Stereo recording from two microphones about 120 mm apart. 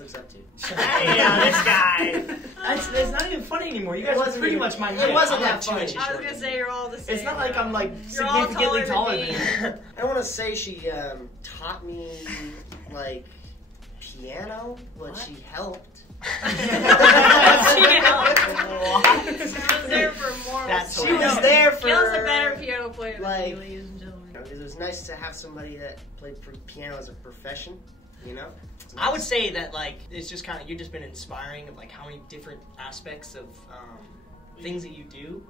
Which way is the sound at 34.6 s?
5° left (ahead or behind).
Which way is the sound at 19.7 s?
20° right (ahead or behind).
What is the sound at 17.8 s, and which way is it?
Snicker, 15° right (ahead or behind).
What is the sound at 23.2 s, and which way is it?
Speech, 25° left (ahead or behind).